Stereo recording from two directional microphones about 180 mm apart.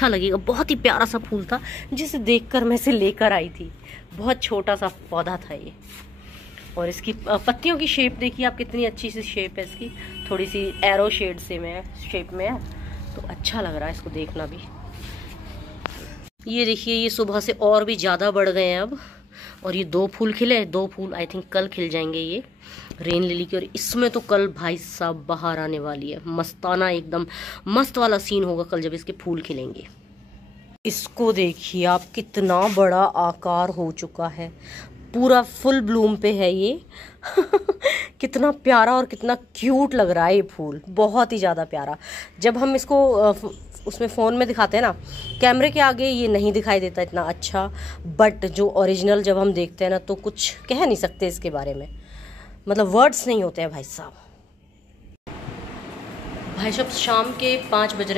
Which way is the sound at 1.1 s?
10° left (ahead or behind).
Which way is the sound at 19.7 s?
20° right (ahead or behind).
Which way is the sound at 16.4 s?
5° right (ahead or behind).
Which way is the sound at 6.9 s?
10° right (ahead or behind).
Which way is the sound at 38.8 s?
5° right (ahead or behind).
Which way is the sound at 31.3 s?
5° right (ahead or behind).